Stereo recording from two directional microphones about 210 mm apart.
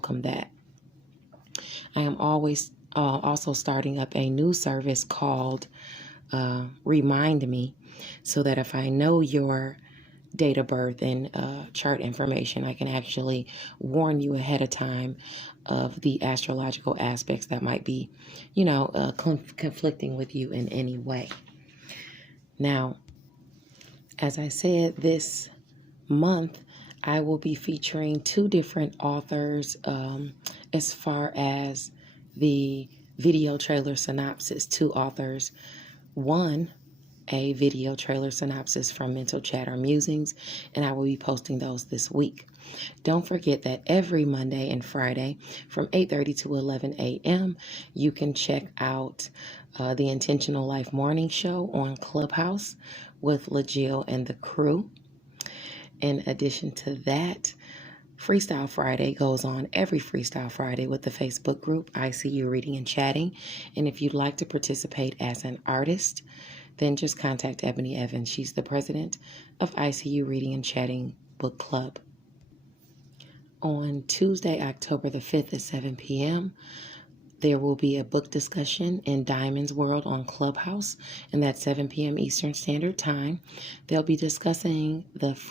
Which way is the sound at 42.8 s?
30° right (ahead or behind).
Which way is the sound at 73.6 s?
30° right (ahead or behind).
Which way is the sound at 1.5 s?
30° right (ahead or behind).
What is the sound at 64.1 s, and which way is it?
Speech, 30° right (ahead or behind).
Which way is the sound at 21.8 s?
40° right (ahead or behind).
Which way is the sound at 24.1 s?
30° right (ahead or behind).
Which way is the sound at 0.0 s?
30° right (ahead or behind).